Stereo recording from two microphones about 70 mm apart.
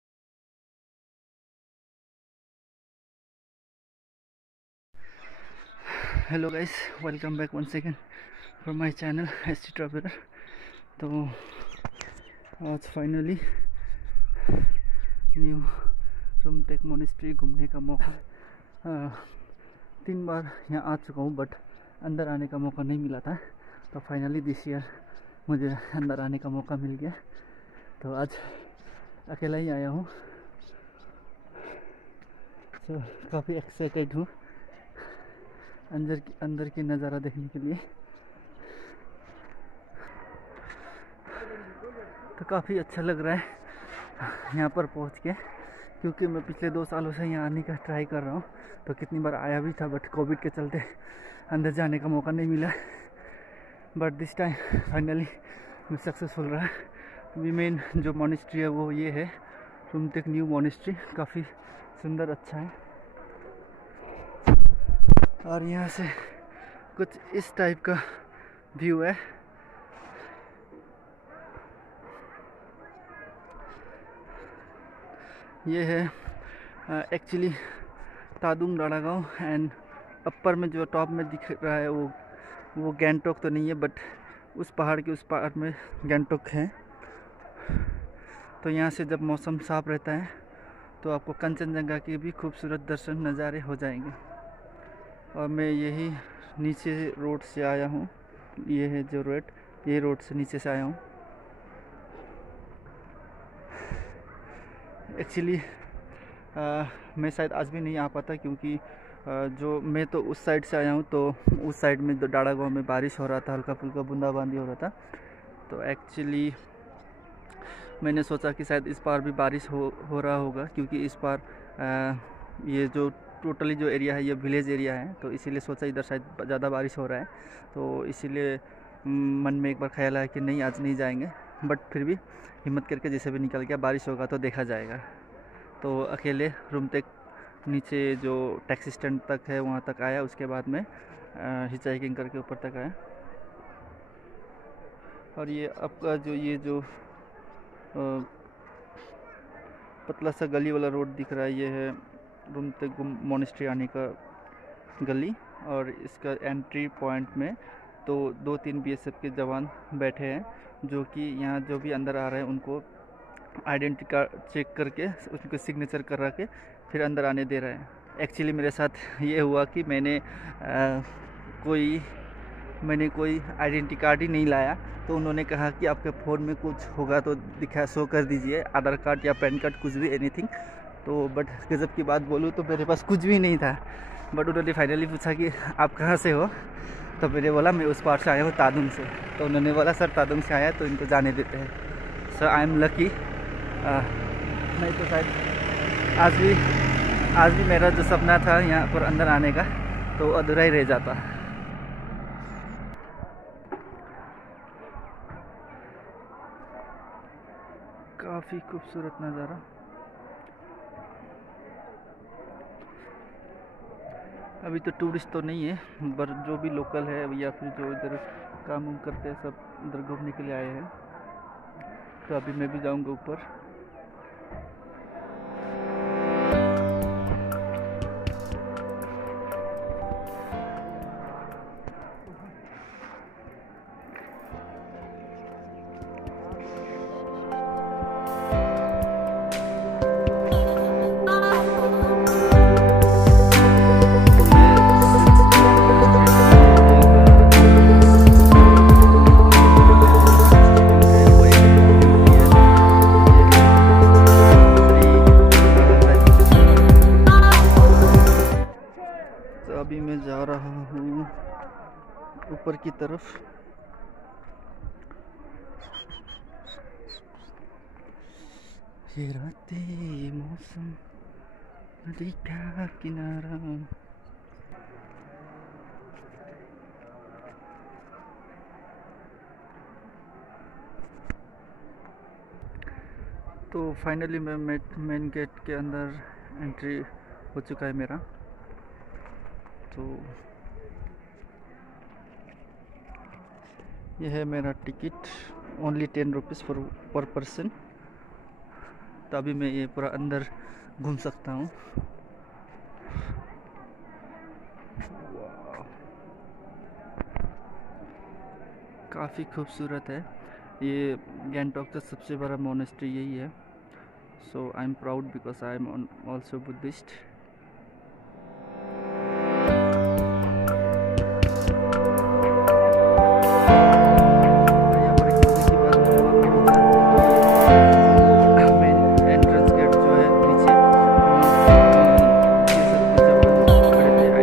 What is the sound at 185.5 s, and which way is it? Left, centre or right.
Speech, left.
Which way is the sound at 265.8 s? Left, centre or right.
Left.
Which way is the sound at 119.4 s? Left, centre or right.
Centre.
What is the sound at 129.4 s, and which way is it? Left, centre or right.
A man's voice, centre.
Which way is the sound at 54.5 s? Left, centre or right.
Left.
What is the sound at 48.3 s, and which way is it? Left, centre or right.
Speech, left.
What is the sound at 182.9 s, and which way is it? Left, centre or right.
Speech, left.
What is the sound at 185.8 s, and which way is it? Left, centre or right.
Speech, left.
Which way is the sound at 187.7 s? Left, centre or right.
Left.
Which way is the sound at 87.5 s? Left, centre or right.
Left.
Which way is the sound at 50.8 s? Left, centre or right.
Left.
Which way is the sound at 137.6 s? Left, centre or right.
Left.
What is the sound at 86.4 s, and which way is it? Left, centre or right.
Speech, right.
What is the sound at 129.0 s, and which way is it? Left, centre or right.
A man's voice, left.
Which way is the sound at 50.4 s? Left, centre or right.
Left.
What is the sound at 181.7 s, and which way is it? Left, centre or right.
Speech, left.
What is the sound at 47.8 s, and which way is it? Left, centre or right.
Speech, left.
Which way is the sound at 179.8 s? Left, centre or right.
Left.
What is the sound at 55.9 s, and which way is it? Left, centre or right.
Speech, left.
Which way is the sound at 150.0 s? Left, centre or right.
Centre.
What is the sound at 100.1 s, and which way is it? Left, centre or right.
A man's voice, centre.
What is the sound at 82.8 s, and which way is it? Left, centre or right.
A man's voice, centre.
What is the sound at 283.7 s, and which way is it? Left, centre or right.
Speech, centre.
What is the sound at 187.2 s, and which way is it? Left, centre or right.
Speech, left.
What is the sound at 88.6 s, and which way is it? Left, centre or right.
Speech, centre.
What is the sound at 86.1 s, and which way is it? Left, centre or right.
Speech, right.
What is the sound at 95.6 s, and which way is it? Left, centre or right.
A man's voice, centre.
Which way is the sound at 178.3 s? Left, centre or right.
Left.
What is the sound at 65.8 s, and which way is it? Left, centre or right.
A man's voice, centre.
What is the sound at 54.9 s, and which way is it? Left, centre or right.
Speech, left.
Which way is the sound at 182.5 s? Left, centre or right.
Left.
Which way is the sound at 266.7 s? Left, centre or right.
Left.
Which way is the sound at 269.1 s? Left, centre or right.
Left.